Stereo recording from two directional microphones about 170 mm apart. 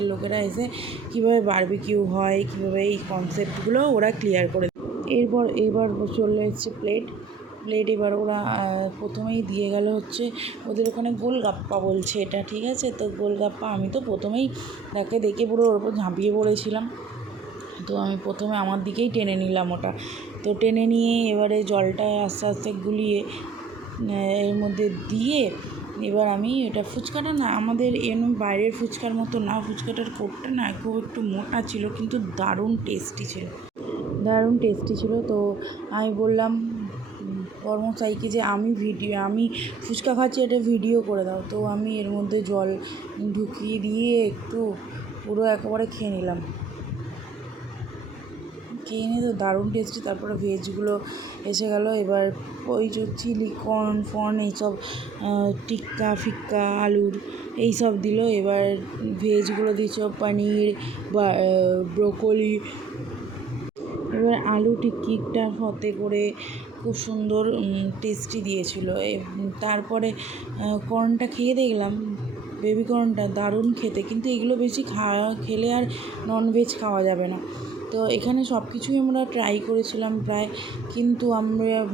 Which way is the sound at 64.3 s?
40° right (ahead or behind).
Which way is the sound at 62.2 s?
30° right (ahead or behind).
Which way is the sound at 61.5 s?
30° right (ahead or behind).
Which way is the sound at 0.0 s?
30° right (ahead or behind).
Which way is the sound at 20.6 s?
40° right (ahead or behind).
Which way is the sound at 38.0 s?
25° right (ahead or behind).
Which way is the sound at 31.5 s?
40° right (ahead or behind).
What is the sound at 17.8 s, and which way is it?
Speech, 30° right (ahead or behind).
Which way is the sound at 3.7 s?
45° right (ahead or behind).